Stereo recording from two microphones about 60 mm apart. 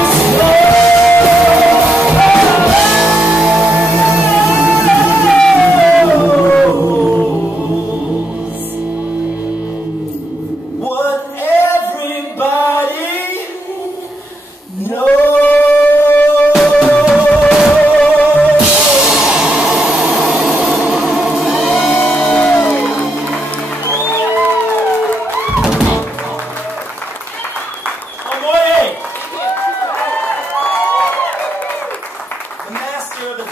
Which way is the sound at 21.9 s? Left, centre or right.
Centre.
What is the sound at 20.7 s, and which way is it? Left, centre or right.
Music, centre.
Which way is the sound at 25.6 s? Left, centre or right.
Centre.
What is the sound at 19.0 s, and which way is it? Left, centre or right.
Music, centre.